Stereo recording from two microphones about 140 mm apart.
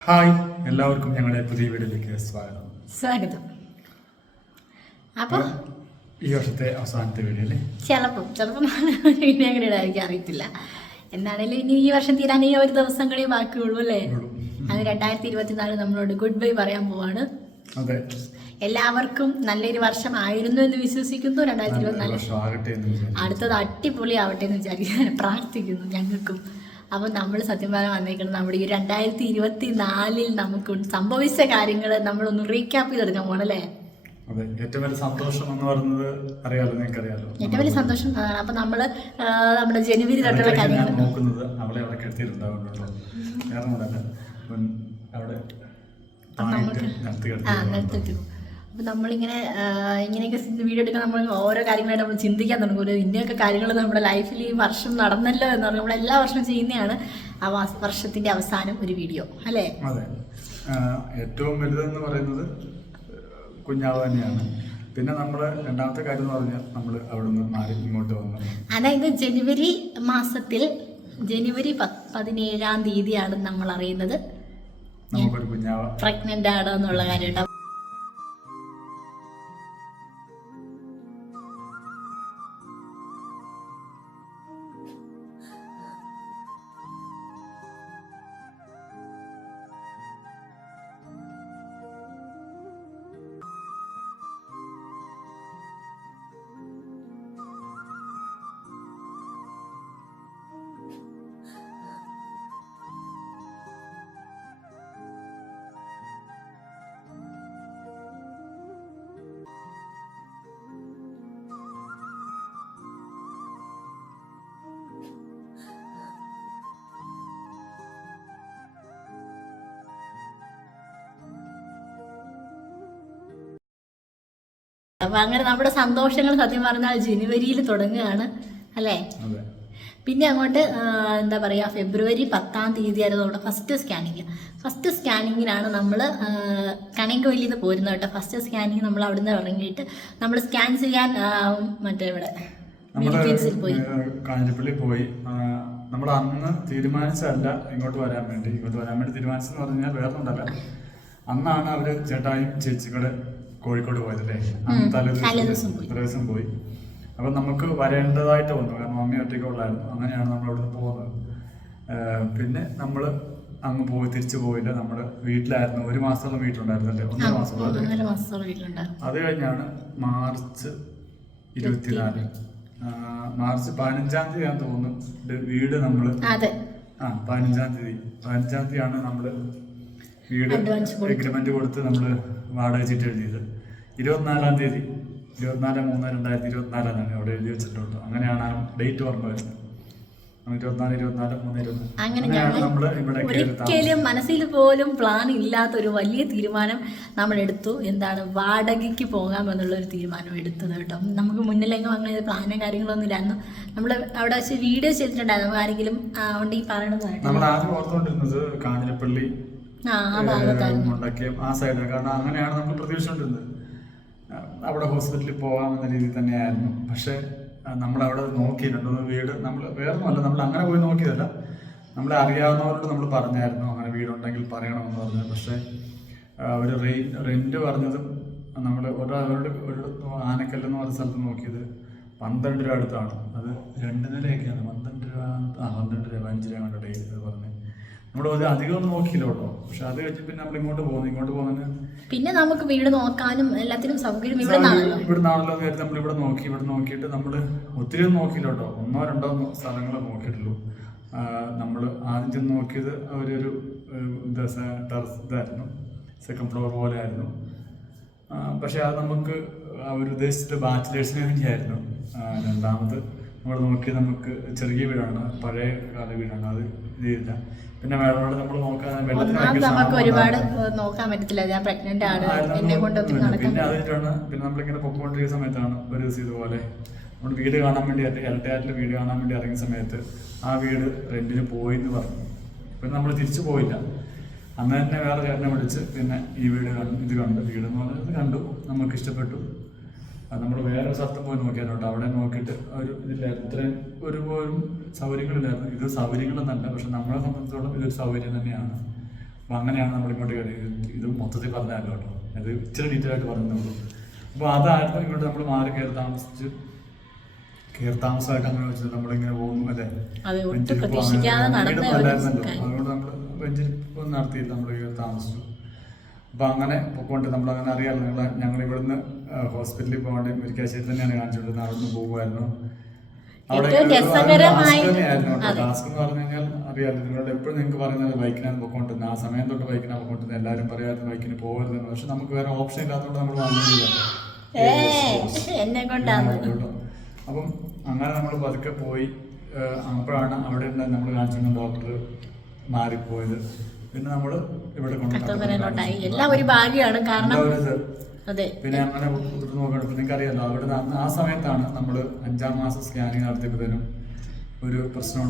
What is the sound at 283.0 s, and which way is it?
A man's voice, 20° left (ahead or behind).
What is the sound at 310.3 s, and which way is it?
Speech, centre (ahead or behind).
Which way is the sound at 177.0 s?
20° left (ahead or behind).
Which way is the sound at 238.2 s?
20° left (ahead or behind).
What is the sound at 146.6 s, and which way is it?
A man's voice, 20° left (ahead or behind).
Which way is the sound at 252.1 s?
20° left (ahead or behind).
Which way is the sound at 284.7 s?
20° left (ahead or behind).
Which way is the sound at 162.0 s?
20° left (ahead or behind).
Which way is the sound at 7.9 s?
5° right (ahead or behind).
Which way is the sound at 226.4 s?
20° left (ahead or behind).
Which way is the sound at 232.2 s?
20° left (ahead or behind).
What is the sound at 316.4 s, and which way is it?
A man's voice, 20° left (ahead or behind).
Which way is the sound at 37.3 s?
5° right (ahead or behind).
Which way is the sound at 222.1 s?
20° left (ahead or behind).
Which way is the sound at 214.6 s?
20° left (ahead or behind).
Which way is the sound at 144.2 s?
20° left (ahead or behind).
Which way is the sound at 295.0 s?
20° left (ahead or behind).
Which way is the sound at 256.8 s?
15° left (ahead or behind).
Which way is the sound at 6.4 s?
25° left (ahead or behind).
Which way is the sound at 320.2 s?
20° left (ahead or behind).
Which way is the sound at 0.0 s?
20° left (ahead or behind).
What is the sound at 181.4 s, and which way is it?
A man's voice, 20° left (ahead or behind).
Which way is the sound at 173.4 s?
20° left (ahead or behind).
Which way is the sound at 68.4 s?
5° right (ahead or behind).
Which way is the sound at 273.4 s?
20° left (ahead or behind).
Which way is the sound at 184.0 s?
20° left (ahead or behind).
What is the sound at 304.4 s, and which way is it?
A man's voice, 20° left (ahead or behind).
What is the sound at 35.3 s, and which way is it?
A man's voice, 25° left (ahead or behind).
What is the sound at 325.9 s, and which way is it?
A man's voice, 20° left (ahead or behind).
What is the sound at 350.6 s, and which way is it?
A man's voice, 20° left (ahead or behind).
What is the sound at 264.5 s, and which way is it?
A man's voice, 20° left (ahead or behind).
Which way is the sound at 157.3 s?
20° left (ahead or behind).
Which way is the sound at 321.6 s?
Centre (ahead or behind).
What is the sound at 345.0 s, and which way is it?
A woman's voice, centre (ahead or behind).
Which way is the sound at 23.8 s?
5° right (ahead or behind).